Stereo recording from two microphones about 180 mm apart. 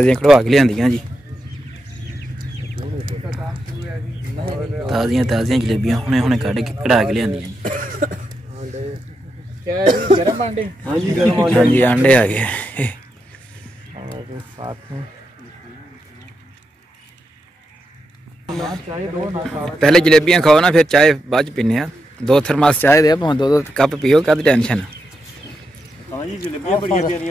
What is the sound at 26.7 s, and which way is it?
Speech, 45° left (ahead or behind).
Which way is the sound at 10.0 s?
35° right (ahead or behind).